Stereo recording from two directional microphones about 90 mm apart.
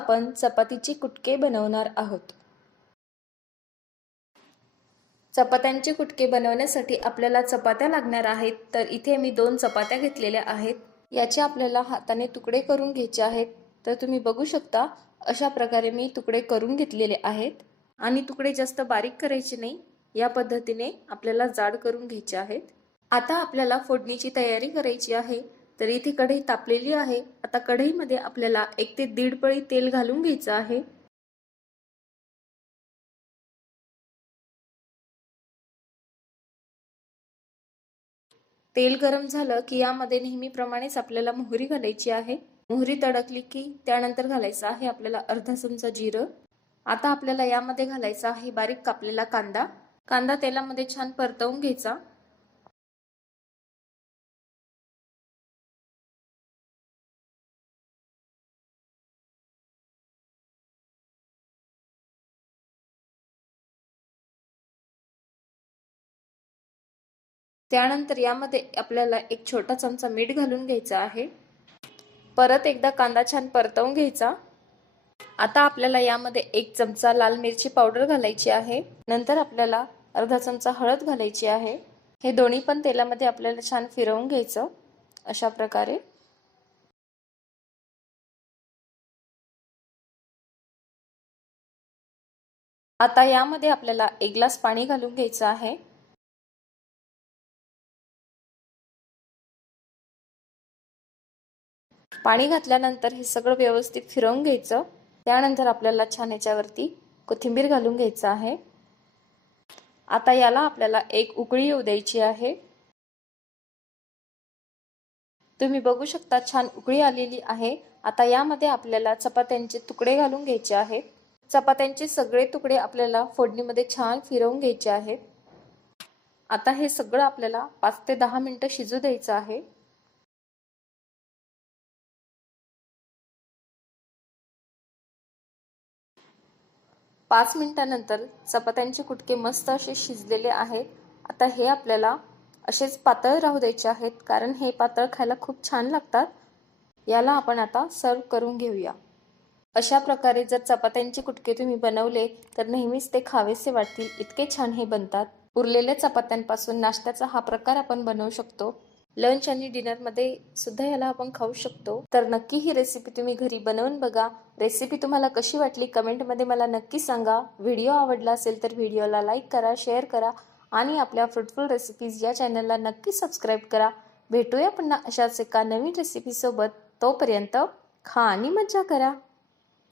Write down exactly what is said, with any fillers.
आपण चपातीचे कुटके बनवणार आहोत। चपात्यांचे कुटके बनवण्यासाठी आपल्याला चपात्या लागणार आहेत। तर इथे मी दोन चपात्या घेतलेल्या आहेत। याचे आपल्याला हाताने तुकडे करून घ्यायचे आहेत। तर तुम्ही बघू शकता अशा प्रकारे मी तुकडे करून घेतलेले आहेत आणि तुकडे जास्त बारीक करायचे नाही, या पद्धतीने आपल्याला जाड करून घ्यायचे आहेत। आता आपल्याला फोडणीची तयारी करायची आहे। तर इथे कढई तापलेली आहे। आता कढईमध्ये आपल्याला एक ते दीड पळी तेल घालून घ्यायचं आहे। तेल गरम झालं की यामध्ये नेहमीप्रमाणेच आपल्याला मोहरी घालायची आहे। मोहरी तडकली की त्यानंतर घालायचं आहे आपल्याला अर्धा चमचा जिरं। आता आपल्याला यामध्ये घालायचा आहे बारीक कापलेला कांदा। कांदा तेलामध्ये छान परतवून घ्यायचा। त्यानंतर यामध्ये आपल्याला एक छोटा चमचा मीठ घालून घ्यायचा आहे। परत एकदा कांदा छान परतवून घ्यायचा। आता आपल्याला यामध्ये एक चमचा लाल मिरची पावडर घालायची आहे। नंतर आपल्याला अर्धा चमचा हळद घालायची आहे। हे दोन्ही पण तेलामध्ये आपल्याला छान फिरवून घ्यायचं अशा प्रकारे। आता यामध्ये आपल्याला एक ग्लास पाणी घालून घ्यायचं आहे। पाणी घातल्यानंतर हे सगळं व्यवस्थित फिरवून घ्यायचं। त्यानंतर आपल्याला छान याच्यावरती कोथिंबीर घालून घ्यायचं आहे। आता याला आपल्याला एक उकळी येऊ द्यायची आहे। तुम्ही बघू शकता छान उकळी आलेली आहे। आता यामध्ये आपल्याला चपात्यांचे तुकडे घालून घ्यायचे आहेत। चपात्यांचे सगळे तुकडे आपल्याला फोडणीमध्ये छान फिरवून घ्यायचे आहेत। आता हे सगळं आपल्याला पाच ते दहा मिनिटं शिजू द्यायचं आहे। पाच मिनिटांनंतर चपात्यांचे कुटके मस्त असे शिजलेले आहेत। आता हे आपल्याला असेच पातळ राहू द्यायचे आहेत, कारण हे पातळ खायला खूप छान लागतात। याला आपण आता सर्व करून घेऊया। अशा प्रकारे जर चपात्यांचे कुटके तुम्ही बनवले तर नेहमीच ते खावेसे वाटतील, इतके छान हे बनतात। उरलेल्या चपात्यांपासून नाश्त्याचा हा प्रकार आपण बनवू शकतो। लंच आणि डिनर मध्ये सुद्धा याला आपण खाऊ शकतो। तर नक्की ही रेसिपी तुम्ही घरी बनवून बघा। रेसिपी तुम्हाला कशी वाटली कमेंट मध्ये मला नक्की सांगा। व्हिडिओ आवडला असेल तर व्हिडिओला लाईक करा, शेअर करा आणि आपल्या फ्रूटफुल रेसिपीज या चॅनलला नक्की सबस्क्राईब करा। भेटूया पुन्हा अशाच एका नवीन रेसिपी सोबत। तोपर्यंत खा आणि मज्जा करा।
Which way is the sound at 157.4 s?
45° left (ahead or behind).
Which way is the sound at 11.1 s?
40° left (ahead or behind).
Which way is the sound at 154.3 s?
30° left (ahead or behind).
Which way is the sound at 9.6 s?
Centre (ahead or behind).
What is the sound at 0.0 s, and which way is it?
A woman's voice, 40° left (ahead or behind).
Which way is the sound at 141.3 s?
25° left (ahead or behind).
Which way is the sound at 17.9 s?
30° left (ahead or behind).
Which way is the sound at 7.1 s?
20° left (ahead or behind).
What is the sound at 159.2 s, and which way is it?
A woman's voice, 15° left (ahead or behind).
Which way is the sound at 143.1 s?
30° left (ahead or behind).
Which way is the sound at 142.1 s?
25° left (ahead or behind).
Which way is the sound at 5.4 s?
50° left (ahead or behind).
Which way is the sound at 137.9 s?
25° left (ahead or behind).